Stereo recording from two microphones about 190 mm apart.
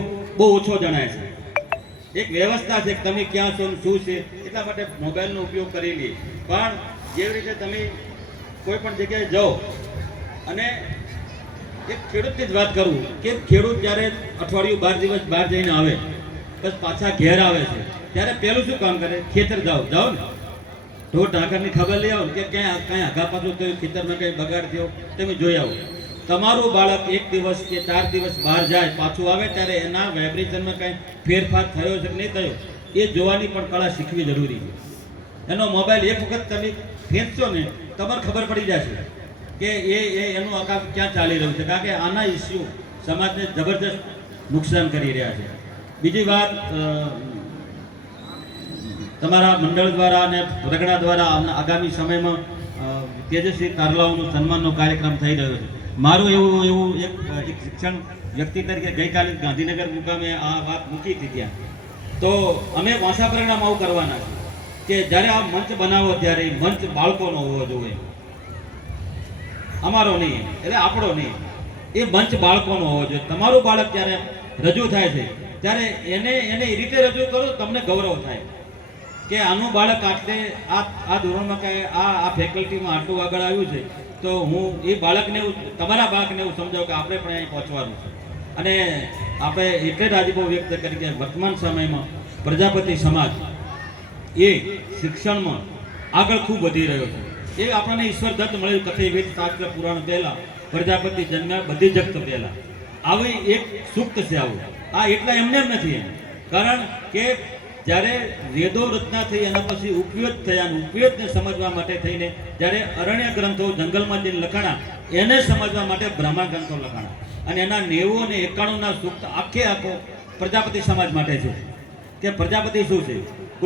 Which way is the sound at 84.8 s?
55° right (ahead or behind).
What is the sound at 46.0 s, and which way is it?
Speech, 60° right (ahead or behind).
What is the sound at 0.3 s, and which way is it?
A man's voice, 55° right (ahead or behind).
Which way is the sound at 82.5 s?
55° right (ahead or behind).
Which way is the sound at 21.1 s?
60° right (ahead or behind).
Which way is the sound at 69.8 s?
55° right (ahead or behind).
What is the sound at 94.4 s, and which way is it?
A man's voice, 55° right (ahead or behind).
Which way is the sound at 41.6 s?
60° right (ahead or behind).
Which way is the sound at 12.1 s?
60° right (ahead or behind).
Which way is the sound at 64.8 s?
55° right (ahead or behind).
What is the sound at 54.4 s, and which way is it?
A man's voice, 45° right (ahead or behind).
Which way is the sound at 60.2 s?
65° right (ahead or behind).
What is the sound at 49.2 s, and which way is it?
Speech, 60° right (ahead or behind).